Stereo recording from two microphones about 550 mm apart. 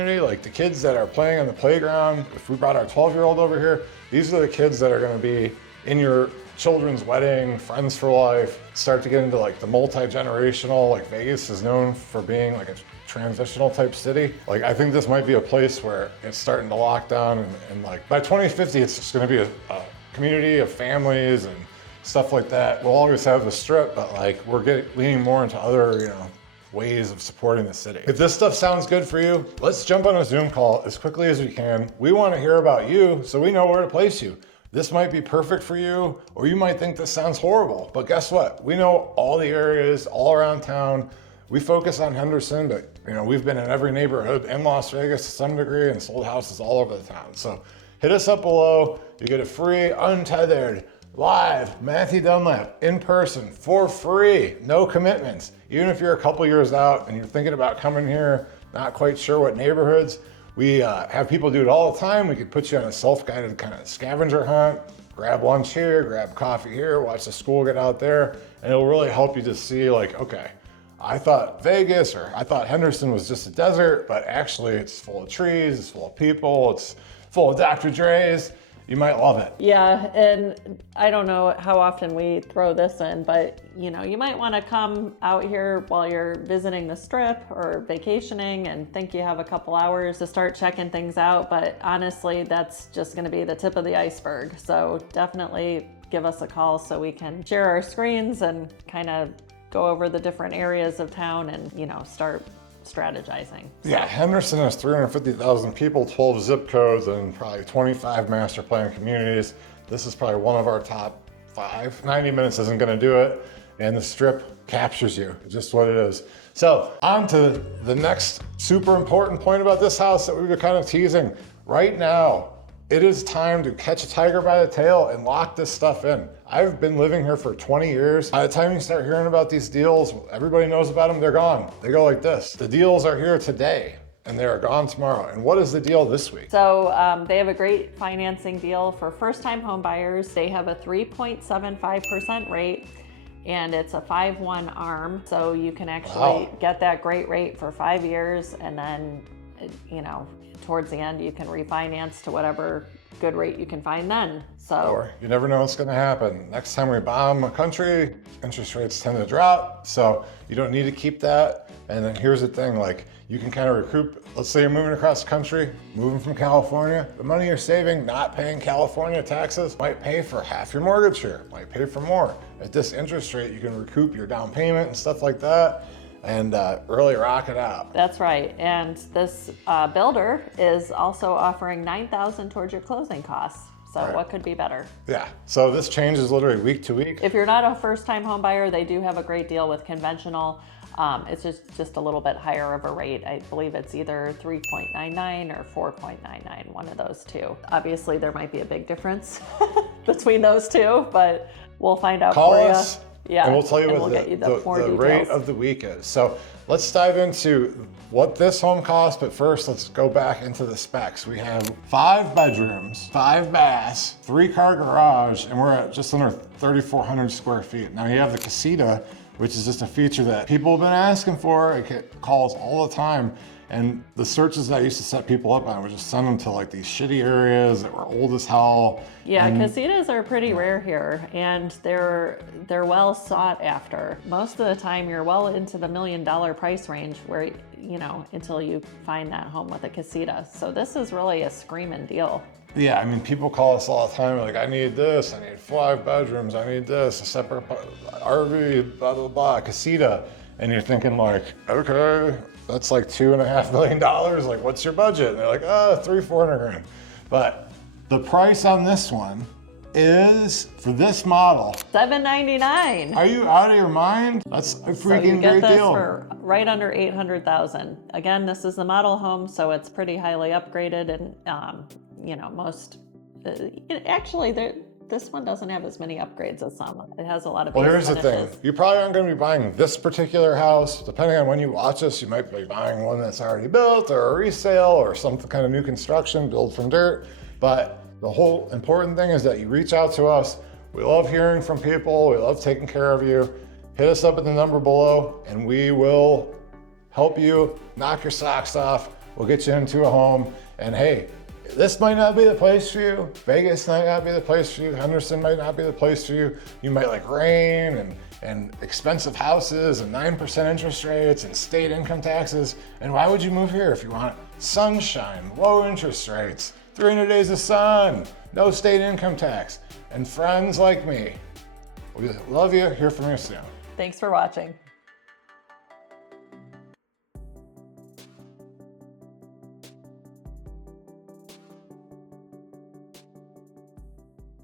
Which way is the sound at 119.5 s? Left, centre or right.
Right.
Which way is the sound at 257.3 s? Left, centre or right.
Right.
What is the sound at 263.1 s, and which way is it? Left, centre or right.
Speech, right.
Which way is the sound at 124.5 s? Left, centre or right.
Right.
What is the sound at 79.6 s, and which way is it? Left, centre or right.
Speech, left.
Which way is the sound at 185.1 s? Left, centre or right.
Right.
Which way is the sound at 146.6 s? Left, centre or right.
Left.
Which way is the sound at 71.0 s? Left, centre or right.
Right.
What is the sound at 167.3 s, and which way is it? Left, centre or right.
A man's voice, right.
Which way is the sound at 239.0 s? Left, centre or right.
Left.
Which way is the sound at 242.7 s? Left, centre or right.
Right.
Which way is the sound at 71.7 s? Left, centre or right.
Right.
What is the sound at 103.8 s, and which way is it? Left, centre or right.
Speech, right.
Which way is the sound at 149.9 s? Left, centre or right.
Left.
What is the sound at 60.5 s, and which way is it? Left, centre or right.
A man's voice, right.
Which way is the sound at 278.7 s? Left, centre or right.
Right.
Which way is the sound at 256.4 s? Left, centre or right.
Right.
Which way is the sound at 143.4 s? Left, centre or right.
Left.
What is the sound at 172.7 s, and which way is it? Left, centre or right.
A man's voice, right.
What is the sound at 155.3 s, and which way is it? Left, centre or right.
Speech, right.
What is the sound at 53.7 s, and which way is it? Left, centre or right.
Speech, right.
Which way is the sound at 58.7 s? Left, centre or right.
Right.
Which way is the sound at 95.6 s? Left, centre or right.
Left.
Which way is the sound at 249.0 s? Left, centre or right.
Right.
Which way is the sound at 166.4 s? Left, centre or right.
Right.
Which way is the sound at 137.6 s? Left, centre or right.
Left.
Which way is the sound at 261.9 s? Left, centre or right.
Left.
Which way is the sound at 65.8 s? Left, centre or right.
Right.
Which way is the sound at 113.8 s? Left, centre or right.
Right.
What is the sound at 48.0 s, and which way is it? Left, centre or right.
Speech, right.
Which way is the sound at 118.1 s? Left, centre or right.
Right.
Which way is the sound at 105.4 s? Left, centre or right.
Right.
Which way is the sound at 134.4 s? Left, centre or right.
Right.